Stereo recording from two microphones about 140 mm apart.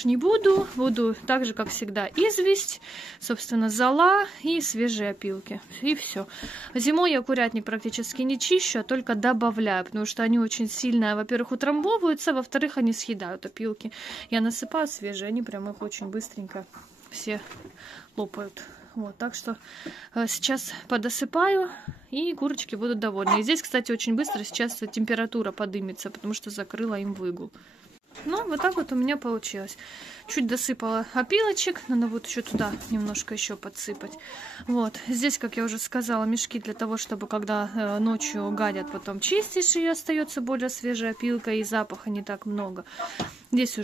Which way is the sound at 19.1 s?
20° right (ahead or behind).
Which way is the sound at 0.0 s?
Centre (ahead or behind).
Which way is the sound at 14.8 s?
15° right (ahead or behind).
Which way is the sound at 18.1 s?
5° right (ahead or behind).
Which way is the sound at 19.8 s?
Centre (ahead or behind).